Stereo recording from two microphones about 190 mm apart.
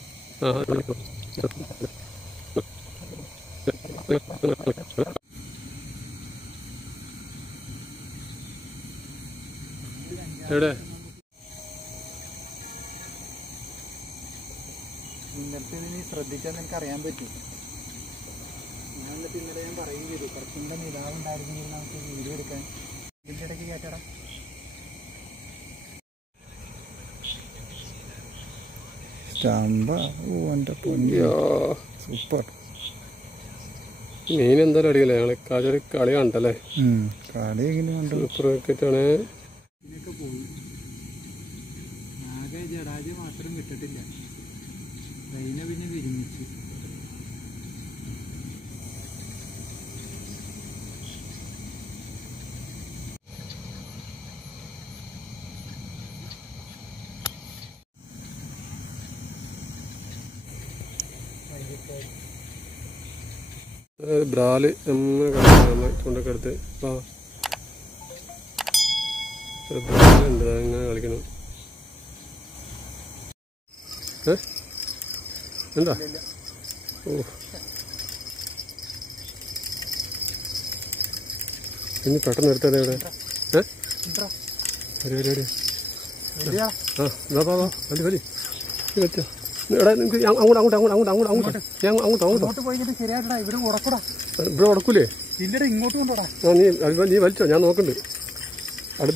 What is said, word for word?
എവിടെ ഇന്നത്തെ ശ്രദ്ധിച്ചാൽ നിനക്ക് അറിയാൻ പറ്റും. ഞാൻ എന്നിട്ട് ഇന്നലെ ഞാൻ പറയുകയും ചെയ്തു കുറച്ചുകൂടെ നിലാവുണ്ടായിരുന്നെങ്കിൽ നമുക്ക് വീഡിയോ എടുക്കാൻ. ഇതിൻ്റെ ഇടയ്ക്ക് കയറ്റടാ. സ്റ്റാമ്പ ഓ എൻ്റെ പൊന്നിയോ സൂപ്പർ. മീൻ എന്തായാലും അടിക്കല്ലേ ഞങ്ങളെ കാജൊരു കളി കണ്ടല്ലേ. കളി എങ്ങനെ കണ്ടു? സൂപ്പർ വിക്കറ്റാണ്. ഇതിനൊക്കെ പോയി ആകെ ജഡാജ് മാത്രം കിട്ടിട്ടില്ല. അതിനെ പിന്നെ വിരിഞ്ഞിച്ച് ബ്രാല് നമ്മൾ ചൂണ്ടൊക്കെ എടുത്ത് ആ ബ്രാലുണ്ട് അങ്ങനെ കളിക്കണം. ഏ എന്താ ഓ ഇനി പെട്ടെന്ന് എടുത്തത് ഇവിടെ ഏ വരി വരി വരി ആ വാ വാ വലി വലി വെച്ചോ. എടാ നിങ്ങൾക്ക് അങ്ങോട്ട് അങ്ങോട്ട് അങ്ങോട്ട് അങ്ങോട്ട് അങ്ങോട്ട് അങ്ങോട്ട് ഞാൻ അങ്ങോട്ട് അങ്ങോട്ട് പോയിട്ട് ശരിയായിട്ടാ ഇവിടെ ഉടക്കൂടാ. ഇവിടെ ഉടക്കൂലേ? ഇല്ലടാ ഇങ്ങോട്ട് കൊണ്ടോടാ. നീ നീ വലിച്ചോ ഞാൻ നോക്കണ്ട്.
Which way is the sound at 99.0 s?
20° right (ahead or behind).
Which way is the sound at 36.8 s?
60° right (ahead or behind).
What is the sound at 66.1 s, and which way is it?
Camera, 5° right (ahead or behind).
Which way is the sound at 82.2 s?
10° right (ahead or behind).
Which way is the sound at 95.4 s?
65° right (ahead or behind).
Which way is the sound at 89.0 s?
10° right (ahead or behind).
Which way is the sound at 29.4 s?
55° right (ahead or behind).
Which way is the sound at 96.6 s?
10° right (ahead or behind).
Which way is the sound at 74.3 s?
15° right (ahead or behind).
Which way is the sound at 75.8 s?
15° right (ahead or behind).